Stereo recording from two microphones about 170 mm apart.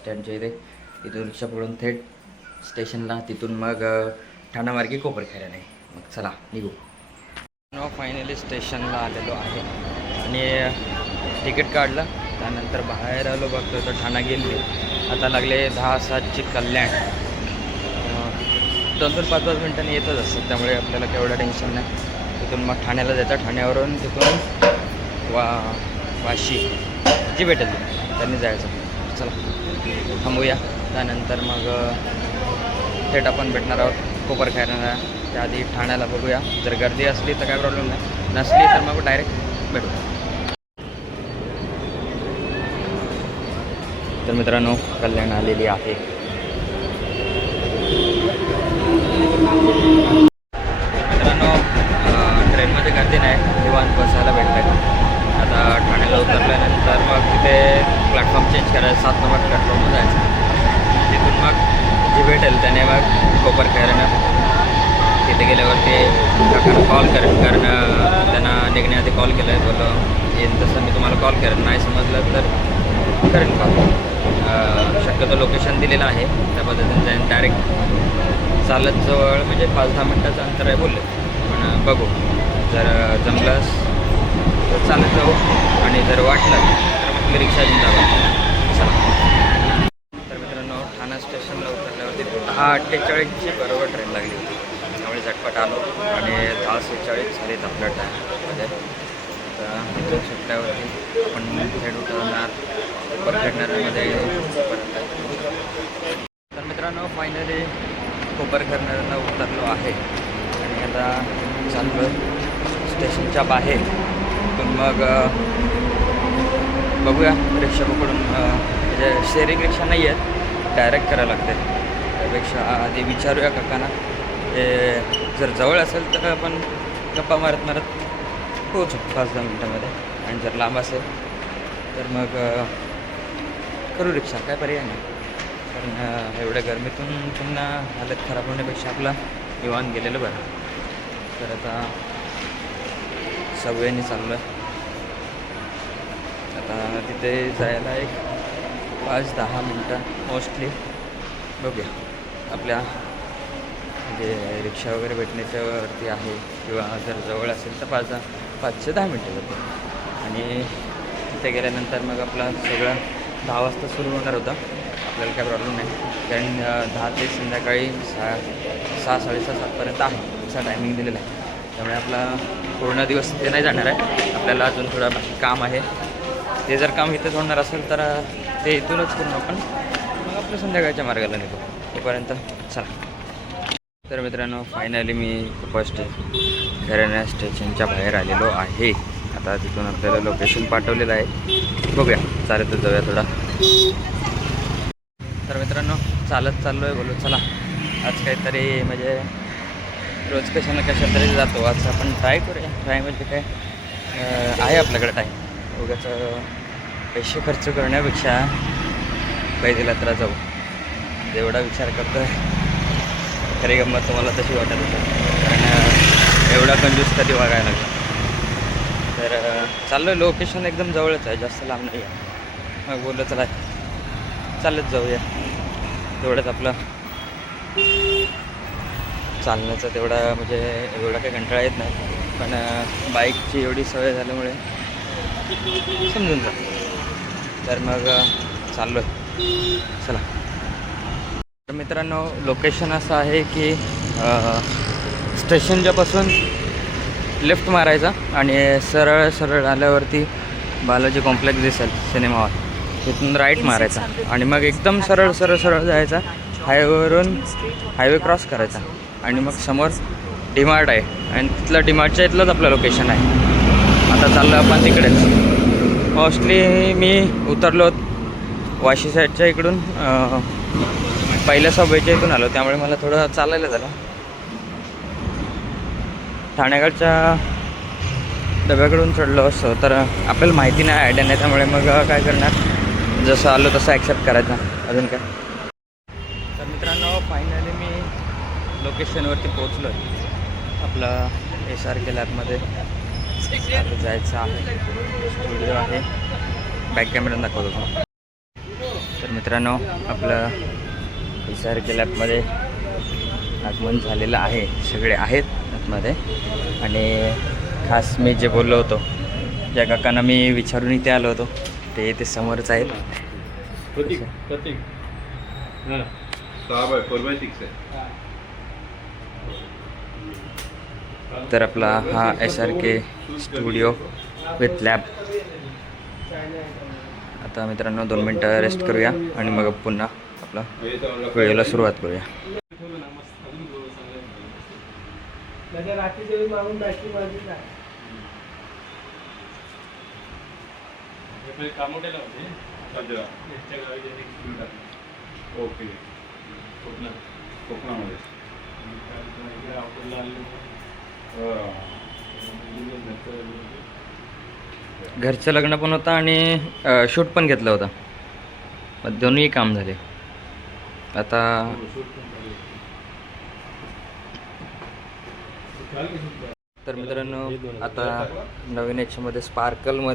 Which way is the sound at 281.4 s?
10° left (ahead or behind).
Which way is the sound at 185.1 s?
5° right (ahead or behind).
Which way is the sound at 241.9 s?
10° right (ahead or behind).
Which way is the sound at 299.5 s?
5° left (ahead or behind).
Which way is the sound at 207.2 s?
Centre (ahead or behind).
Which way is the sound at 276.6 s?
10° left (ahead or behind).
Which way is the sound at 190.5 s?
15° left (ahead or behind).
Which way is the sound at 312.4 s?
5° right (ahead or behind).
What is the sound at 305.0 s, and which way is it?
Speech, centre (ahead or behind).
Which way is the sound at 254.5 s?
5° left (ahead or behind).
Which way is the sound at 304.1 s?
20° left (ahead or behind).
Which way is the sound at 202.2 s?
Centre (ahead or behind).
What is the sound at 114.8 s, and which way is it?
Speech, centre (ahead or behind).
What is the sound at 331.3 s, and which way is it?
A man's voice, centre (ahead or behind).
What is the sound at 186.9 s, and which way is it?
Speech, centre (ahead or behind).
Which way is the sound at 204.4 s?
Centre (ahead or behind).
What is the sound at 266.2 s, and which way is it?
Speech, 5° left (ahead or behind).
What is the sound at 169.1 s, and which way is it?
Speech, centre (ahead or behind).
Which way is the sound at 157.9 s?
Centre (ahead or behind).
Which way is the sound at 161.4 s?
5° left (ahead or behind).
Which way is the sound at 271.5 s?
Centre (ahead or behind).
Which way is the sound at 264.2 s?
5° left (ahead or behind).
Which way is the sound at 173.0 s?
Centre (ahead or behind).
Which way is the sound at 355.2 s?
10° left (ahead or behind).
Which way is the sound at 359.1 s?
5° left (ahead or behind).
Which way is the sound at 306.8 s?
20° left (ahead or behind).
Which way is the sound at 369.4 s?
10° left (ahead or behind).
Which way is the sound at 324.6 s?
15° left (ahead or behind).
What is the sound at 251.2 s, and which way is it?
Speech, centre (ahead or behind).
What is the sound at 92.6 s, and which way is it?
Speech, centre (ahead or behind).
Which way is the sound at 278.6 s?
15° left (ahead or behind).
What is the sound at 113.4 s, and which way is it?
Speech, centre (ahead or behind).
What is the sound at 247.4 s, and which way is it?
Speech, centre (ahead or behind).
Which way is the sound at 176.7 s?
Centre (ahead or behind).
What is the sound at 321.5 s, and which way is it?
Speech, 5° right (ahead or behind).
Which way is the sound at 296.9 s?
Centre (ahead or behind).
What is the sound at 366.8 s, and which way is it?
Speech, centre (ahead or behind).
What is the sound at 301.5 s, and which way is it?
Speech, 20° left (ahead or behind).